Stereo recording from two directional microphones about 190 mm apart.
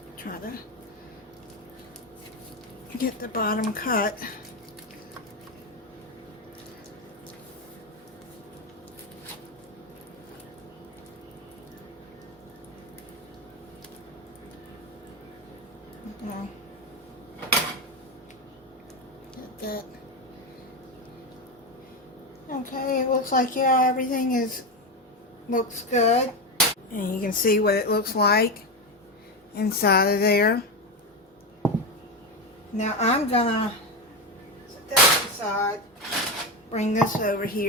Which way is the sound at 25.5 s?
35° left (ahead or behind).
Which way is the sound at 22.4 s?
45° left (ahead or behind).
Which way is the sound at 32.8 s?
35° left (ahead or behind).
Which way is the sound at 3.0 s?
50° left (ahead or behind).